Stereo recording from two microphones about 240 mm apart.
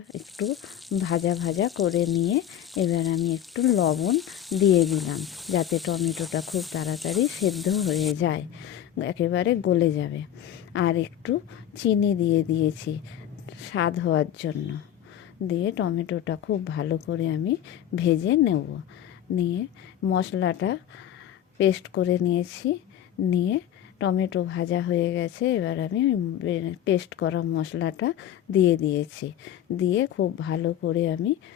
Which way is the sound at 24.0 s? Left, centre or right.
Left.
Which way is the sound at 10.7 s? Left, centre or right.
Left.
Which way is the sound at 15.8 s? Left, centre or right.
Left.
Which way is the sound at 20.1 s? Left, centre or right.
Left.